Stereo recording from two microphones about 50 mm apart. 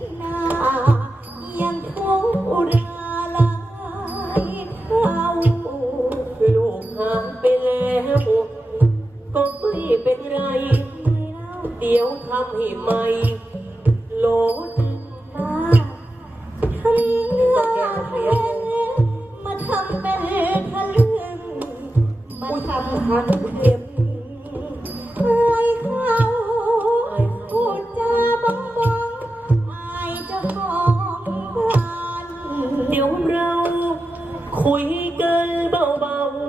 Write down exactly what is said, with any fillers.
ยังทุราลายเท้าลูกหายไปแล้วก็ไม่เป็นไรเดี๋ยวทำให้ใหม่โลดบ้าทำเนื้อแห้งมาทำเป็นทะลึ่งมาทำหันเข็มไอ้เขาพูดจาบ้องบ้องไอ้เจ้าของบ้านเดี๋ยวเราคุยกันเบาๆ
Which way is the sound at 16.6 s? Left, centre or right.
Right.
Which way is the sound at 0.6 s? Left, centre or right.
Right.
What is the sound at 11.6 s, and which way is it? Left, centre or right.
Child singing, right.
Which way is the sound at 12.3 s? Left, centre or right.
Right.